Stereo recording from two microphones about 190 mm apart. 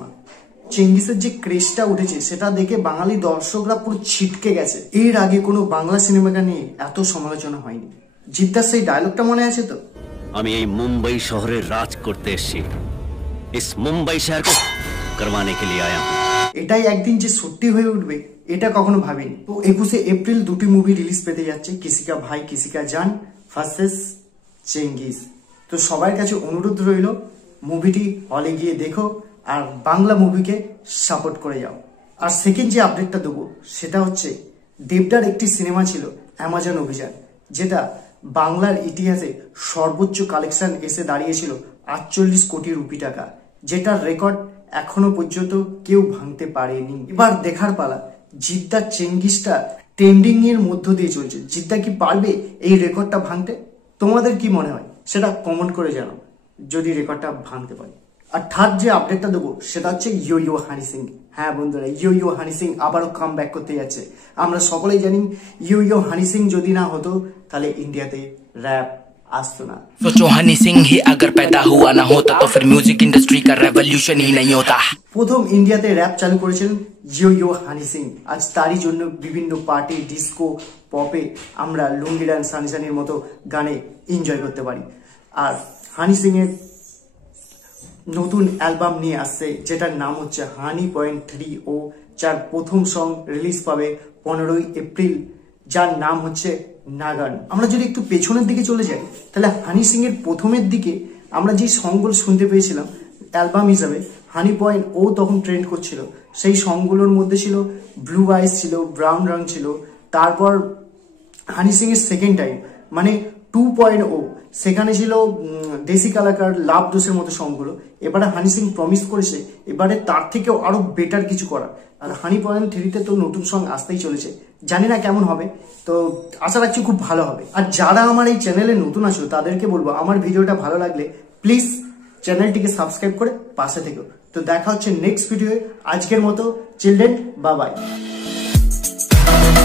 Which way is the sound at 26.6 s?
10° right (ahead or behind).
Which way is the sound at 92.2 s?
15° right (ahead or behind).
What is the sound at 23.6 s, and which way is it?
Speech, 10° right (ahead or behind).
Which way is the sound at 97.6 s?
15° right (ahead or behind).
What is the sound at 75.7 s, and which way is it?
A man's voice, 15° right (ahead or behind).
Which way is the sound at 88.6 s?
15° right (ahead or behind).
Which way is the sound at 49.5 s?
10° right (ahead or behind).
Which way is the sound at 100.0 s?
10° right (ahead or behind).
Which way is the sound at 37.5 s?
10° right (ahead or behind).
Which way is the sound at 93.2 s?
10° right (ahead or behind).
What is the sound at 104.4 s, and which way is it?
Speech, 5° right (ahead or behind).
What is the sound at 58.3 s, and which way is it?
A man's voice, 10° right (ahead or behind).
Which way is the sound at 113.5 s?
10° right (ahead or behind).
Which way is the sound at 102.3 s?
15° right (ahead or behind).